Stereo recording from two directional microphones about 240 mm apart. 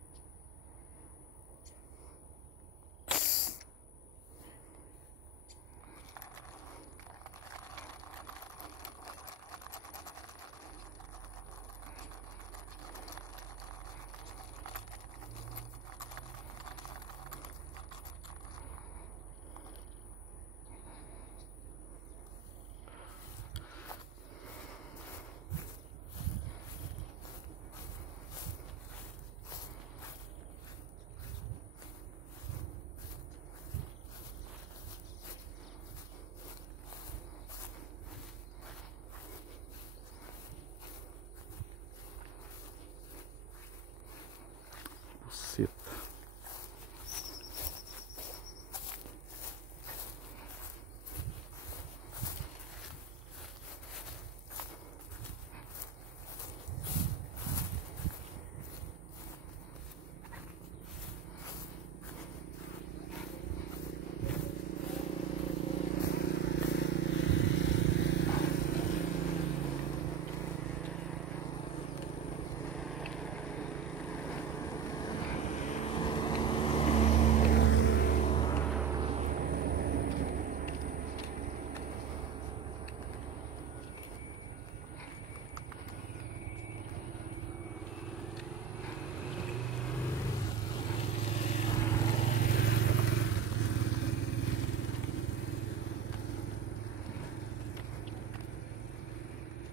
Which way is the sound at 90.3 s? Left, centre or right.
Centre.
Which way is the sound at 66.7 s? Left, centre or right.
Left.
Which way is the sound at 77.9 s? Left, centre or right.
Left.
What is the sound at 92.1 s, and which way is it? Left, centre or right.
Vehicle, left.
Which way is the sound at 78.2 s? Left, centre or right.
Left.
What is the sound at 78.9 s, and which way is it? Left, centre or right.
Vehicle, right.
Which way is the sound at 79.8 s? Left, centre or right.
Right.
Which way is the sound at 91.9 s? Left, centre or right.
Centre.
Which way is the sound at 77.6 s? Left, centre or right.
Left.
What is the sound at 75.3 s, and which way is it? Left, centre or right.
Vehicle, left.